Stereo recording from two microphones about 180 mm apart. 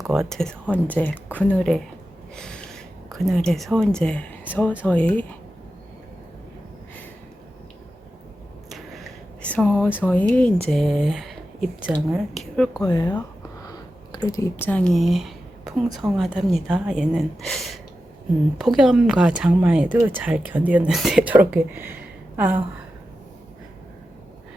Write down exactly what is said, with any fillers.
것 같아서 이제 그늘에 그늘에서 이제 서서히 서서히 이제 입장을 키울 거예요. 그래도 입장이 풍성하답니다. 얘는 음, 폭염과 장마에도 잘 견디었는데 저렇게 아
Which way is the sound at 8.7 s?
Centre (ahead or behind).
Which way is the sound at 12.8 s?
20° left (ahead or behind).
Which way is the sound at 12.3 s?
5° left (ahead or behind).